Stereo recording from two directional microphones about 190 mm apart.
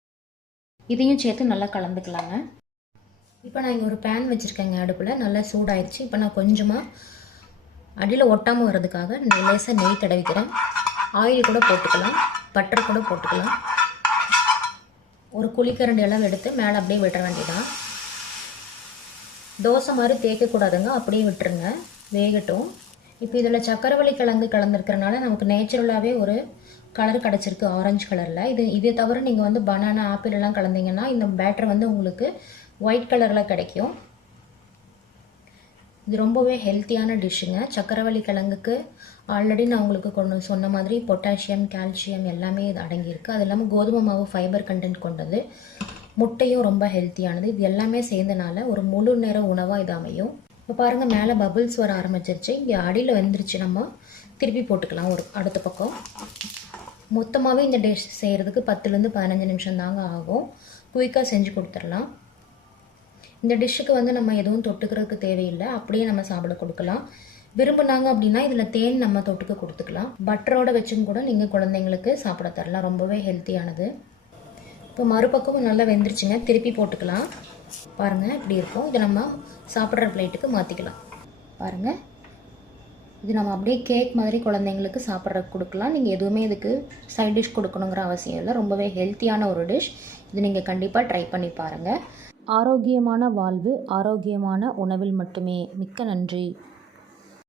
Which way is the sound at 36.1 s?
50° left (ahead or behind).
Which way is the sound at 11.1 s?
50° left (ahead or behind).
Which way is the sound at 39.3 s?
50° left (ahead or behind).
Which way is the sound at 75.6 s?
50° left (ahead or behind).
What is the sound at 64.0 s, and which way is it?
A woman's voice, 50° left (ahead or behind).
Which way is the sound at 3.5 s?
50° left (ahead or behind).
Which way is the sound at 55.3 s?
50° left (ahead or behind).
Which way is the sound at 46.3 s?
50° left (ahead or behind).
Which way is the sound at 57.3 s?
50° left (ahead or behind).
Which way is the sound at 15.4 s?
50° left (ahead or behind).